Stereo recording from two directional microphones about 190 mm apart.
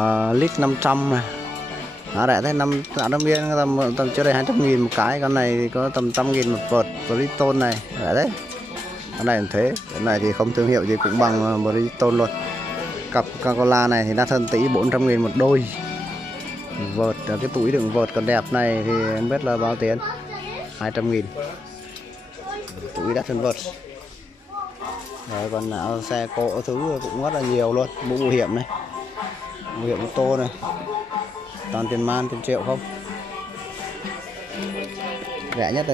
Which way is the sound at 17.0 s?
5° right (ahead or behind).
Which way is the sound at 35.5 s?
25° right (ahead or behind).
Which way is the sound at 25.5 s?
5° left (ahead or behind).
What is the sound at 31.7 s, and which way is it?
Speech, 10° right (ahead or behind).